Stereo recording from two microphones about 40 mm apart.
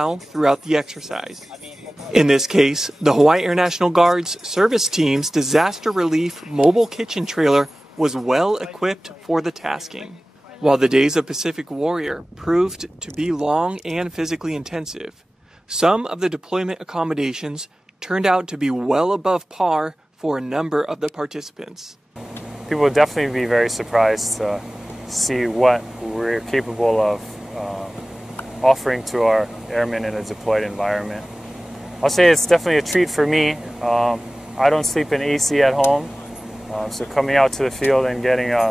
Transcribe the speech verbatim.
throughout the exercise. In this case, the Hawaii Air National Guard's service team's disaster relief mobile kitchen trailer was well equipped for the tasking. While the days of Pacific Warrior proved to be long and physically intensive, some of the deployment accommodations turned out to be well above par for a number of the participants. People will definitely be very surprised to see what we're capable of uh, offering to our airmen in a deployed environment. I'll say it's definitely a treat for me. Um, I don't sleep in A C at home, um, so coming out to the field and getting a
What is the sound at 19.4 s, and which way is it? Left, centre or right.
Speech, centre.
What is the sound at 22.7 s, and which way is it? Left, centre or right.
Speech, centre.